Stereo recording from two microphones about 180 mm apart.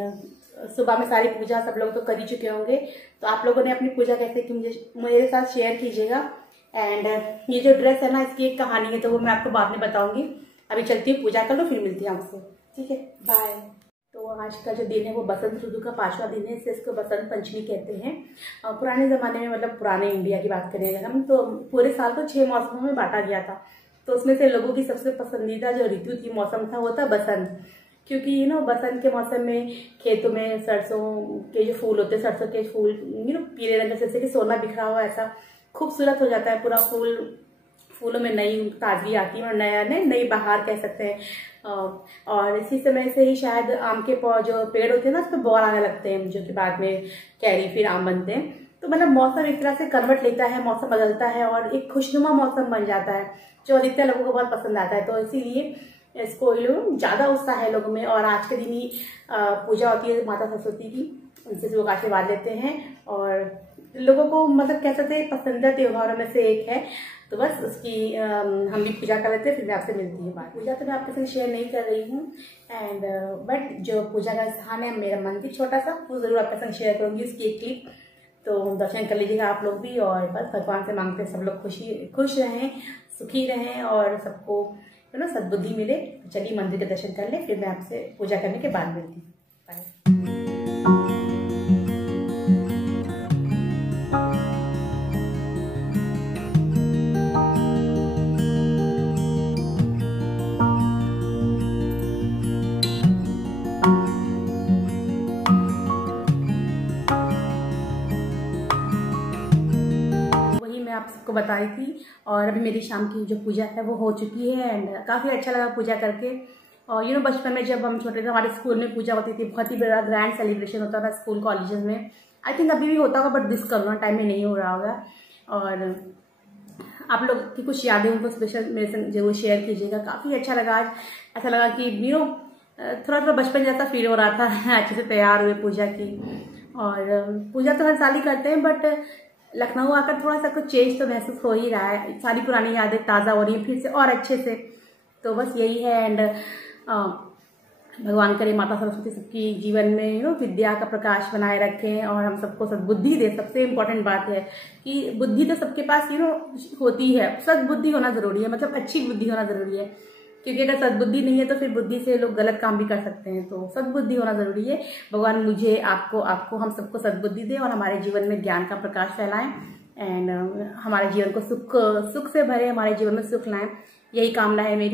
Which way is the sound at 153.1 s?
15° left (ahead or behind).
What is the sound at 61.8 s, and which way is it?
A woman's voice, 15° left (ahead or behind).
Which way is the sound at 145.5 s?
20° left (ahead or behind).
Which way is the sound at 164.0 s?
20° left (ahead or behind).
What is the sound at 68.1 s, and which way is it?
A woman's voice, 10° left (ahead or behind).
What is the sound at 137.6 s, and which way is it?
A woman's voice, 15° left (ahead or behind).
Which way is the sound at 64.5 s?
15° left (ahead or behind).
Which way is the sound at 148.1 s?
20° left (ahead or behind).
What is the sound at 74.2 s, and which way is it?
A woman's voice, 10° left (ahead or behind).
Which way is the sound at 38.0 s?
15° left (ahead or behind).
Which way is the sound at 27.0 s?
10° left (ahead or behind).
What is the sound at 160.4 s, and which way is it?
A woman's voice, 15° left (ahead or behind).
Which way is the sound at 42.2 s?
15° left (ahead or behind).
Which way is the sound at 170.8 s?
15° left (ahead or behind).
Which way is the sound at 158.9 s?
25° left (ahead or behind).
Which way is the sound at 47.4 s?
15° left (ahead or behind).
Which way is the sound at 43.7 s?
15° left (ahead or behind).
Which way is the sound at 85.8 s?
15° left (ahead or behind).